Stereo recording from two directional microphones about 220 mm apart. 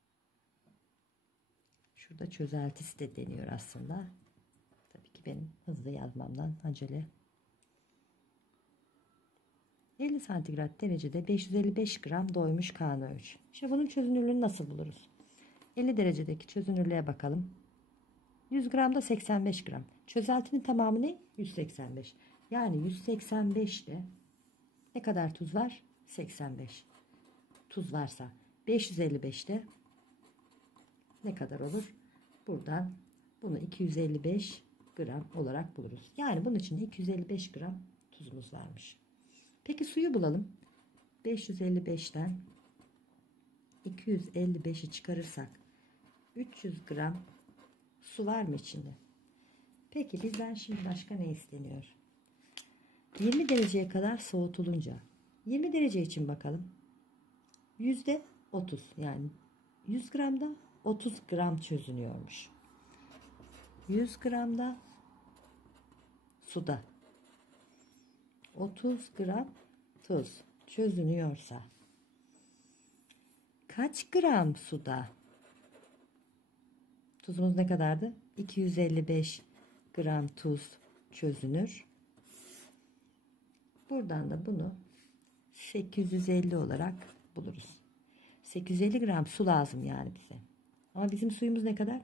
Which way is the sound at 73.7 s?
40° left (ahead or behind).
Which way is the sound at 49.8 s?
35° left (ahead or behind).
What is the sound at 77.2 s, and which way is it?
A woman's voice, 40° left (ahead or behind).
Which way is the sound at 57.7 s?
35° left (ahead or behind).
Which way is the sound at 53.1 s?
35° left (ahead or behind).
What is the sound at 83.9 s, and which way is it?
A woman's voice, 40° left (ahead or behind).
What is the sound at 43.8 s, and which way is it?
Speech, 45° left (ahead or behind).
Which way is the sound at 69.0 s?
35° left (ahead or behind).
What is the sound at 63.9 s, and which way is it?
A woman's voice, 45° left (ahead or behind).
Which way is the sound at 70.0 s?
35° left (ahead or behind).